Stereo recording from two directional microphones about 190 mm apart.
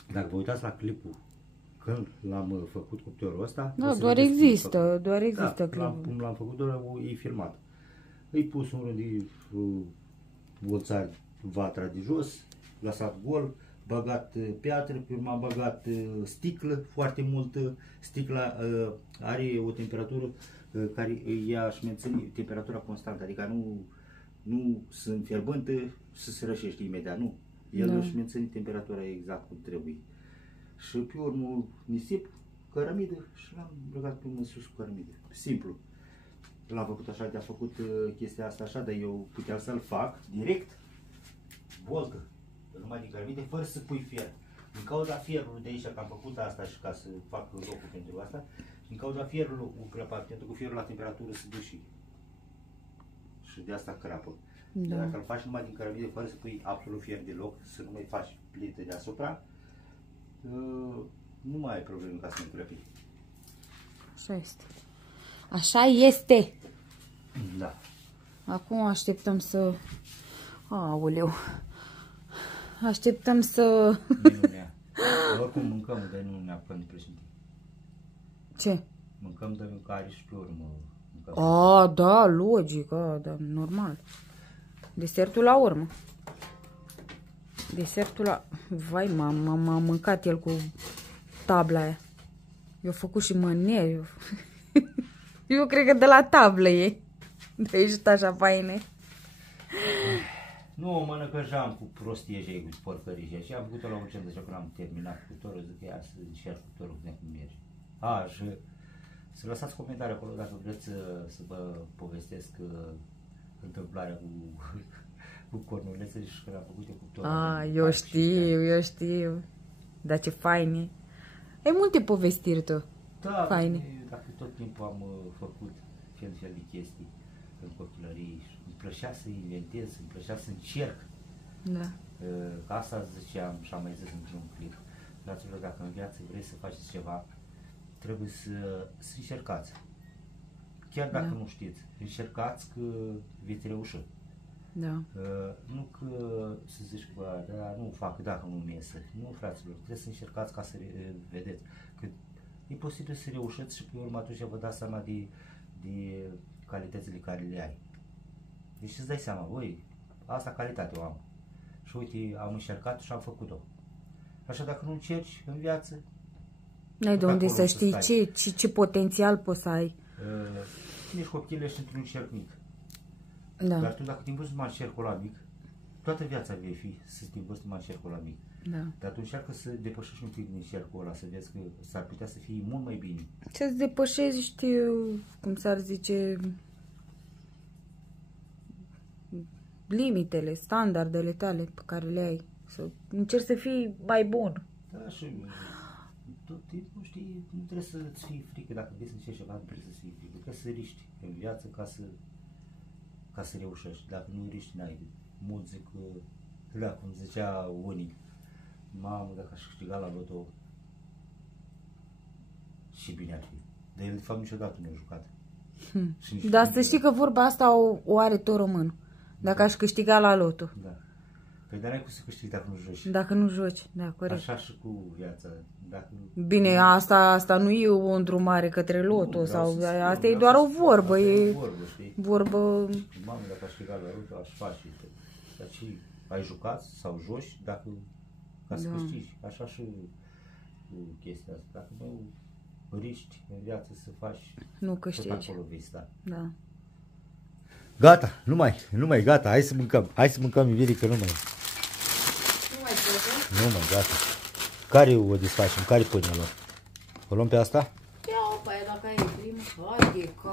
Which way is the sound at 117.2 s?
10° right (ahead or behind).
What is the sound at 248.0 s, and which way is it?
Speech, centre (ahead or behind).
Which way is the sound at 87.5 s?
10° left (ahead or behind).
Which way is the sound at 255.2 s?
10° left (ahead or behind).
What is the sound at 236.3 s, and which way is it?
A woman's voice, 10° right (ahead or behind).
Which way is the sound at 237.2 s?
15° right (ahead or behind).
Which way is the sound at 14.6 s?
55° right (ahead or behind).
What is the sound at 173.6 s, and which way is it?
Speech, 15° right (ahead or behind).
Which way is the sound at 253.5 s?
20° left (ahead or behind).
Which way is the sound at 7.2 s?
5° right (ahead or behind).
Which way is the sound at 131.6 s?
10° right (ahead or behind).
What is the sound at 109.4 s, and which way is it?
A woman's voice, 10° right (ahead or behind).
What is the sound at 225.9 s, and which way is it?
A woman's voice, 10° right (ahead or behind).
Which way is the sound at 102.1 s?
5° right (ahead or behind).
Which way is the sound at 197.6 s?
10° right (ahead or behind).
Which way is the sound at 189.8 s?
5° right (ahead or behind).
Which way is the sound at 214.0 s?
15° right (ahead or behind).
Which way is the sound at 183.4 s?
Centre (ahead or behind).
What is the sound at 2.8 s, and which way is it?
Speech, 10° left (ahead or behind).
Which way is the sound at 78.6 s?
15° right (ahead or behind).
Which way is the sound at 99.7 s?
10° right (ahead or behind).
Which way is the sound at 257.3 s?
Centre (ahead or behind).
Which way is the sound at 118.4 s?
15° right (ahead or behind).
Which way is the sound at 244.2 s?
10° right (ahead or behind).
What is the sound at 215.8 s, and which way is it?
A woman's voice, 10° right (ahead or behind).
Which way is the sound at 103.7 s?
5° right (ahead or behind).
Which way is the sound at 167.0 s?
10° right (ahead or behind).